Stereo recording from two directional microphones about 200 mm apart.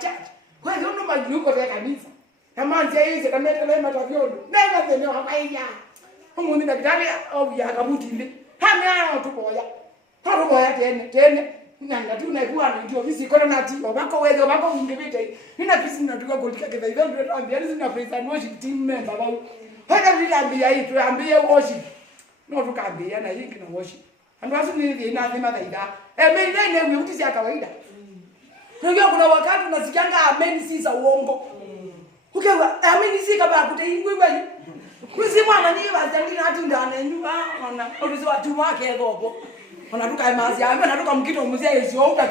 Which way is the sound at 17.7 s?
5° right (ahead or behind).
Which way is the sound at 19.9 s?
15° right (ahead or behind).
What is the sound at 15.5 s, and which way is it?
Speech, 20° left (ahead or behind).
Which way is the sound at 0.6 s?
20° right (ahead or behind).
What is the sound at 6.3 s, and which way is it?
Speech, 10° right (ahead or behind).